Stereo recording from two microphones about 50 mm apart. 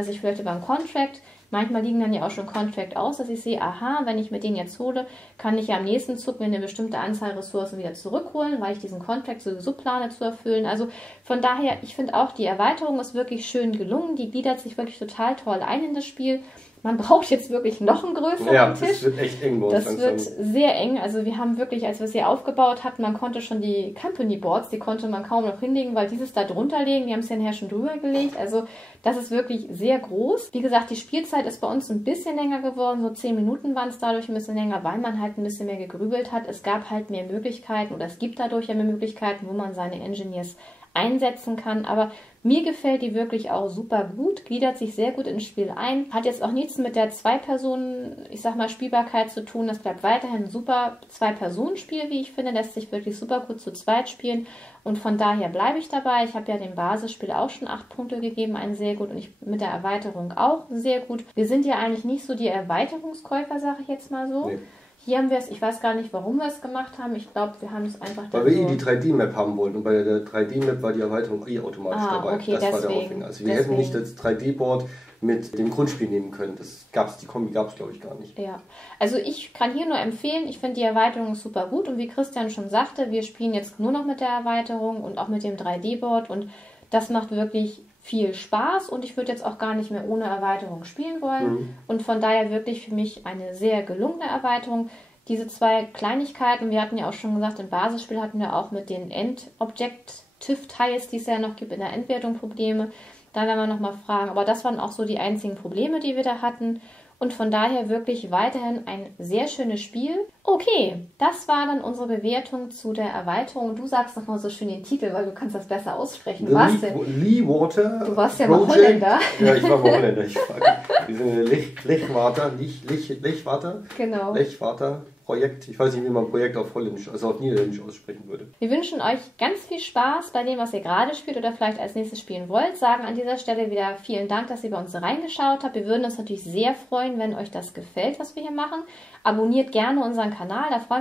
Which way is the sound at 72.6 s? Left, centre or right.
Centre.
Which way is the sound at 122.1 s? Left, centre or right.
Centre.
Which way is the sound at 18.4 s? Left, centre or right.
Centre.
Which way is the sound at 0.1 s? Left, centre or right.
Centre.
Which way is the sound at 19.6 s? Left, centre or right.
Centre.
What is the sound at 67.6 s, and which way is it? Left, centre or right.
Speech, centre.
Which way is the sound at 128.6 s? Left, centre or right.
Left.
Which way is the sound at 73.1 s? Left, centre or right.
Centre.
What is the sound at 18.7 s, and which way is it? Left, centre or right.
Speech, centre.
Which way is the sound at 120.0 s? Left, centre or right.
Centre.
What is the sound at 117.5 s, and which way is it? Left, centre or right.
Speech, centre.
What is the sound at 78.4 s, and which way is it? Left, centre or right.
A woman's voice, left.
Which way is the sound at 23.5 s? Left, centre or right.
Left.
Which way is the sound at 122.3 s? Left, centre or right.
Centre.